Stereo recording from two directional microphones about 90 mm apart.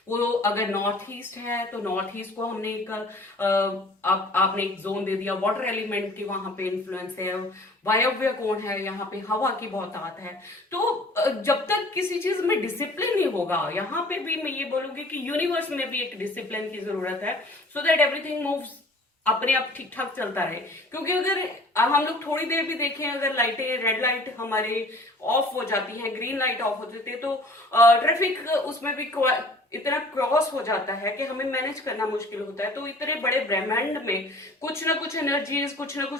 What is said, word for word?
वो अगर north east है तो नॉर्थ ईस्ट को हमने एक आप, आपने एक जोन दे दिया, वाटर एलिमेंट की वहां पे इन्फ्लुएंस है, वायव्य कोण है, यहाँ पे हवा की बहुतात है। तो जब तक किसी चीज में डिसिप्लिन नहीं होगा, यहाँ पे भी मैं ये बोलूंगी कि यूनिवर्स में भी एक डिसिप्लिन की जरूरत है, सो दैट एवरीथिंग मूव्स अपने आप ठीक ठाक चलता रहे। क्योंकि अगर हम लोग थोड़ी देर भी देखें, अगर लाइटें, रेड लाइट हमारे ऑफ हो जाती है, ग्रीन लाइट ऑफ हो जाती है, तो ट्रैफिक उसमें भी इतना क्रॉस हो जाता है कि हमें मैनेज करना मुश्किल होता है। तो इतने बड़े ब्रह्मांड में कुछ ना कुछ एनर्जीज, कुछ ना कुछ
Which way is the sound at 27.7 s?
30° left (ahead or behind).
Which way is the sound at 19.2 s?
20° left (ahead or behind).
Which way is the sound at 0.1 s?
30° left (ahead or behind).